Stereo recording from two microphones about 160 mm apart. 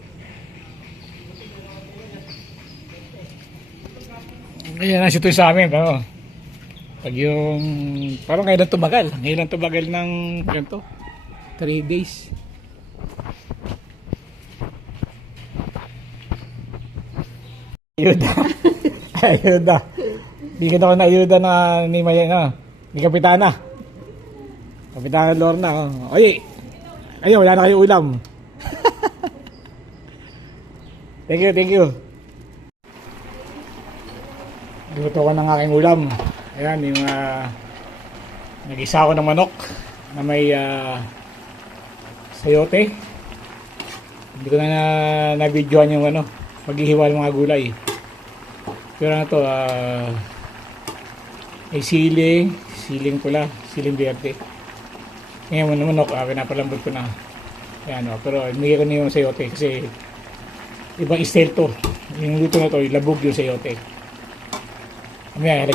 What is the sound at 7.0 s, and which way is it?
Speech, 5° right (ahead or behind).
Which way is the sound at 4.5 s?
15° right (ahead or behind).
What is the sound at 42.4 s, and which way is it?
Speech, 15° left (ahead or behind).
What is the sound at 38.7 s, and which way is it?
Speech, centre (ahead or behind).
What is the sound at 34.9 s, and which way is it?
A man's voice, 25° right (ahead or behind).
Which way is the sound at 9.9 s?
40° right (ahead or behind).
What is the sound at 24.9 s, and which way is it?
A man's voice, 20° right (ahead or behind).